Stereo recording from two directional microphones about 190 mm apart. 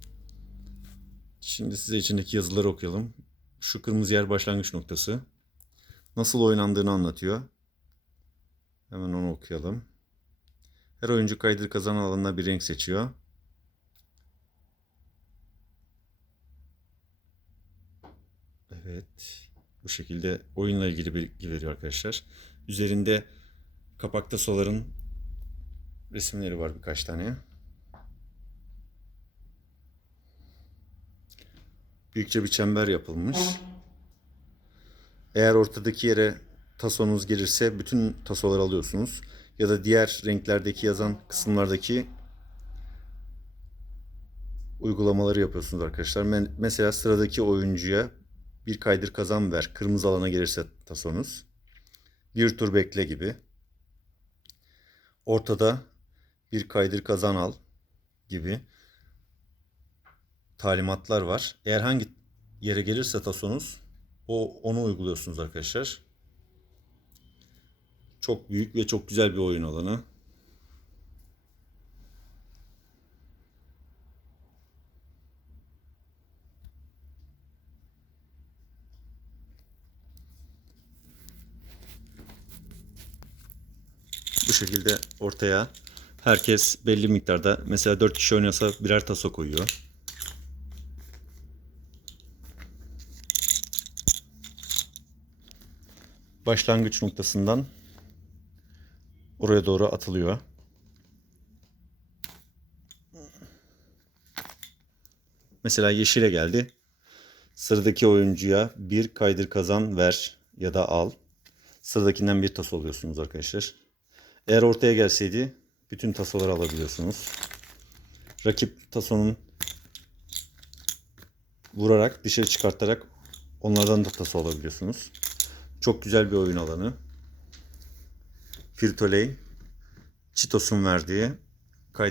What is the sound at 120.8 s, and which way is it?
Scissors, 5° right (ahead or behind).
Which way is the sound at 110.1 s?
20° right (ahead or behind).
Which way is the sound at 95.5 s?
10° left (ahead or behind).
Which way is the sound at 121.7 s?
20° right (ahead or behind).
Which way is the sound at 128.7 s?
10° right (ahead or behind).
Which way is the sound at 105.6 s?
15° right (ahead or behind).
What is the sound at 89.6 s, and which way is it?
Scissors, centre (ahead or behind).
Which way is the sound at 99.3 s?
10° right (ahead or behind).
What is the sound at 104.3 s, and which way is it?
Crushing, 5° left (ahead or behind).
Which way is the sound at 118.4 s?
20° right (ahead or behind).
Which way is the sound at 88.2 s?
40° right (ahead or behind).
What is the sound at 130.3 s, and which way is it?
Speech, 15° right (ahead or behind).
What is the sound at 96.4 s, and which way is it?
Speech, 10° right (ahead or behind).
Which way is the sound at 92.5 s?
5° right (ahead or behind).